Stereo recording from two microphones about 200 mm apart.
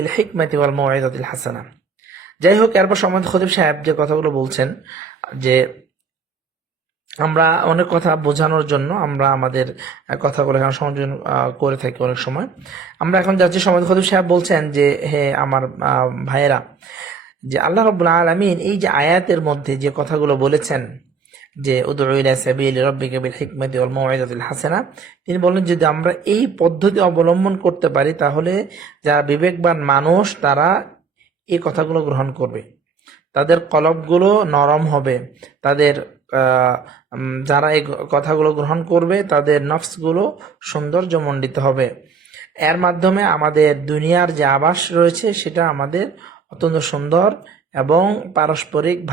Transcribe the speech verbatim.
হিকমাতি ওয়াল মাউইযাতিল হাসানা। যাই হোক, এরপর সম্মানিত খতিব সাহেব যে কথাগুলো বলছেন যে আমরা অনেক কথা বোঝানোর জন্য আমরা আমাদের কথাগুলো এখন সংযোজন করে থাকি অনেক সময়। আমরা এখন যাচ্ছি, সম্মানিত খতিব সাহেব বলছেন যে হে আমার ভাইয়েরা, যে আল্লাহ রাব্বুল আলামিন এই যে আয়াতের মধ্যে যে কথাগুলো বলেছেন যে উদউ ইলা সাবিলি রাব্বিকা বিল হিকমাতি ওয়াল মাউইযাতিল হাসানা, তিনি বলেন যদি আমরা এই পদ্ধতি অবলম্বন করতে পারি তাহলে যারা বিবেকবান মানুষ তারা এই কথাগুলো গ্রহণ করবে, তাদের কলবগুলো নরম হবে, তাদের যারা এই কথাগুলো গ্রহণ করবে তাদের নফসগুলো সৌন্দর্যমণ্ডিত হবে। এর মাধ্যমে আমাদের দুনিয়ার যে আবাস রয়েছে সেটা আমাদের অত্যন্ত সুন্দর এবং পারস্পরিক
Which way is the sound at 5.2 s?
40° right (ahead or behind).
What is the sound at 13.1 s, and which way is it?
A man's voice, centre (ahead or behind).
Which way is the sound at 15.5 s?
15° right (ahead or behind).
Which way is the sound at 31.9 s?
15° right (ahead or behind).